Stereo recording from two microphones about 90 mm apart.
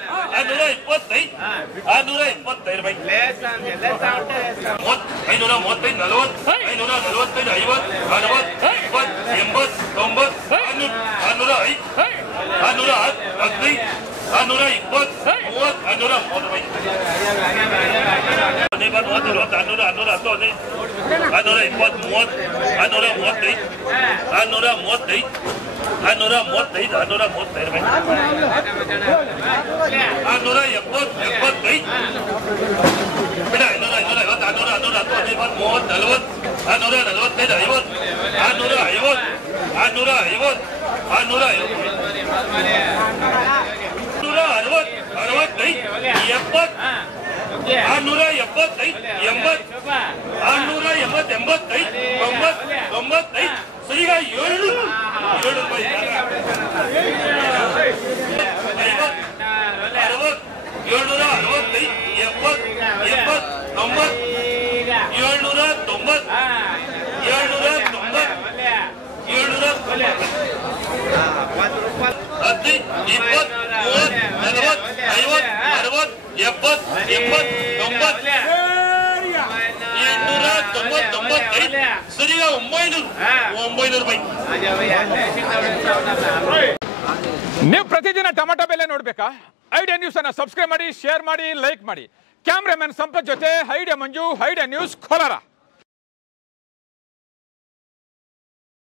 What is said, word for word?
ఐనూరు ఇప్పత్తై ఐనూరు ఇప్పత్తై ఇరవై ಐನೂರ ಮೂವತ್ತೈದು ನಲವತ್ತು ಐನೂರ ನಲವತ್ತೈದು ಐವತ್ತು ಅರವತ್ತು ಇಪ್ಪತ್ತು ಎಂಬತ್ತು ತೊಂಬತ್ತು ಆರ್ನೂರ ಐದು ಆರ್ನೂರ ಹದಿನೈದು ಆರ್ನೂರ ಇಪ್ಪತ್ತು ಮೂವತ್ತು ಐನೂರ ಮೂವತ್ತೈದು ಮೂವತ್ತು ಆರ್ನೂರ ಆರ್ನೂರ ಹತ್ತು ಹದಿನೈದು ಆರ್ನೂರ ಇಪ್ಪತ್ತು ಮೂವತ್ತು ಆರ್ನೂರ ಮೂವತ್ತೈದು ಆರ್ನೂರ ಮೂವತ್ತೈದು ಆರ್ನೂರ ಮೂವತ್ತೈದು ಆರ್ನೂರ ಮೂವತ್ತೈದು ಆರ್ನೂರ ಎಪ್ಪತ್ತು ಎಪ್ಪತ್ತೈದು ಬೇಡ ಐನೂರ ಐನೂರ ಐವತ್ತು ಆರ್ನೂರ ಆರ್ನೂರ ಹತ್ತು ಹದಿನೈದು ಮೂವತ್ತು ನಲವತ್ತು ಆರ್ನೂರ ನಲವತ್ತೈದು ಐವತ್ತು ಆರ್ನೂರ ಐವತ್ತು ಆರ್ನೂರ ಐವತ್ತು ಆರ್ನೂರ ನೂರ ಅರವತ್ತು ಅರವತ್ತೈದು ಎಪ್ಪತ್ತು ಆರ್ನೂರ ಎಪ್ಪತ್ತೈದು ಎಂಬತ್ತು ಆರ್ನೂರ ಎಂಬತ್ತು ಎಂಬತ್ತೈದು ತೊಂಬತ್ತು ತೊಂಬತ್ತೈದು ಸರಿಗ ಏಳು ಏಳು ರೂಪಾಯಿ ಐವತ್ತು ಅರವತ್ತು ಏಳ್ನೂರ ಅರವತ್ತೈದು ಎಪ್ಪತ್ತು ಎಪ್ಪತ್ತು ತೊಂಬತ್ತು ಏಳ್ನೂರ ತೊಂಬತ್ತು ಏಳ್ನೂರ ತೊಂಬತ್ತು ಏಳ್ನೂರ ಹದಿನೈದು ಇಪ್ಪತ್ತು ಮೂವತ್ತು ನಲವತ್ತು ಐವತ್ತು ಅರವತ್ತು ಎಪ್ಪತ್ತು ಎಂಬತ್ತು ತೊಂಬತ್ತು ಎಂಟುನೂರ ತೊಂಬತ್ತೊಂಬತ್ತೈದು ಸರಿಗ ಒಂಬೈನೂರು ಒಂಬೈನೂರು ರೂಪಾಯಿ. ನೀವು ಪ್ರತಿದಿನ ಟೊಮೆಟೊ ಬೆಲೆ ನೋಡ್ಬೇಕಾ? ಐಡಿಯಾ ನ್ಯೂಸ್ ಅನ್ನ ಸಬ್ಸ್ಕ್ರೈಬ್ ಮಾಡಿ, ಶೇರ್ ಮಾಡಿ, ಲೈಕ್ ಮಾಡಿ. ಕ್ಯಾಮ್ರಾಮನ್ ಸಂಪತ್ ಜೊತೆ ಐಡಿಯಾ ಮಂಜು, ಐಡಿಯಾ ನ್ಯೂಸ್ ಕೋಲಾರ.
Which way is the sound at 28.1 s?
15° left (ahead or behind).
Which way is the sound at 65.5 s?
25° right (ahead or behind).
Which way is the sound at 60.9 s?
25° right (ahead or behind).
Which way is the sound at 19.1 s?
15° left (ahead or behind).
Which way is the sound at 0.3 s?
5° right (ahead or behind).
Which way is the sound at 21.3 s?
5° right (ahead or behind).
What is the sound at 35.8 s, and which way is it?
A man's voice, 5° left (ahead or behind).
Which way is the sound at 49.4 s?
10° right (ahead or behind).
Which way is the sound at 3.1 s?
20° right (ahead or behind).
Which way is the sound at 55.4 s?
15° right (ahead or behind).